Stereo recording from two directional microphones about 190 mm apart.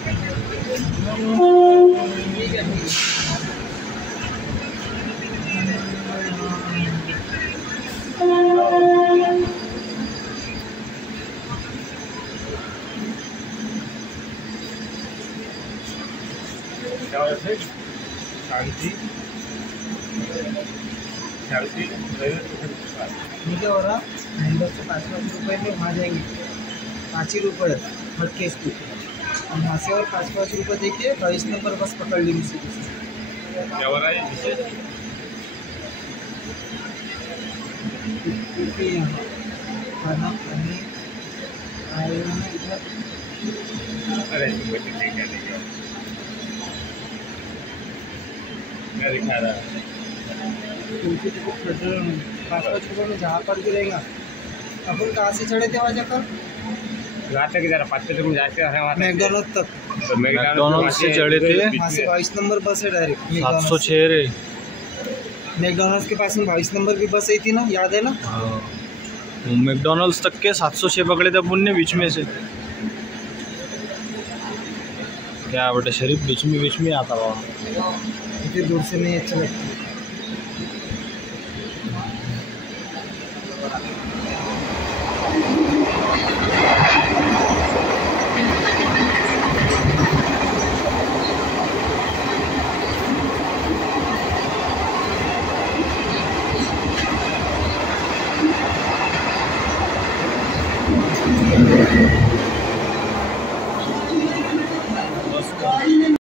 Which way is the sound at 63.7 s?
10° left (ahead or behind).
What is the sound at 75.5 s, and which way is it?
Speech, 5° left (ahead or behind).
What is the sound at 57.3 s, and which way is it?
Speech, 50° left (ahead or behind).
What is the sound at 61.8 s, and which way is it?
Speech, 60° left (ahead or behind).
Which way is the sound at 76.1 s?
25° left (ahead or behind).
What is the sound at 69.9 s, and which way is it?
Speech, 5° left (ahead or behind).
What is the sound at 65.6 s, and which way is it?
Speech, 55° left (ahead or behind).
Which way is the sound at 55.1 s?
70° left (ahead or behind).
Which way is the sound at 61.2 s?
10° left (ahead or behind).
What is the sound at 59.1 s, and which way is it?
Speech, 65° left (ahead or behind).